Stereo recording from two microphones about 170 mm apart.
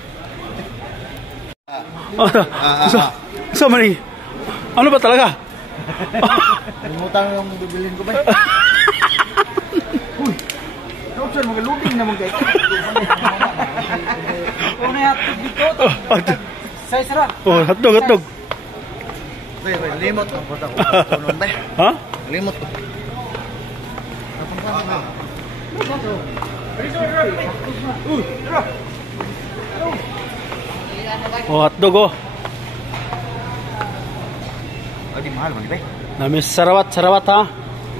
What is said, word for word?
Oh, ah, so, ah, so mani. Ano ba talaga? Nangutang yung bibilhin ko ba? Uy. Sir, mga loading naman guys. Kung may hotdog dito. Say sarap. Oh, hotdog, hotdog. Bay, bay, limot ang potang. Ha? Limot ko. Oh, hotdog oh. Adi mahal bang, bay? Namis sarawat, sarawat ha.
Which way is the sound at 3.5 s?
15° left (ahead or behind).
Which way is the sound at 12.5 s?
10° left (ahead or behind).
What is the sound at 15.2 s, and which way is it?
Speech, 10° left (ahead or behind).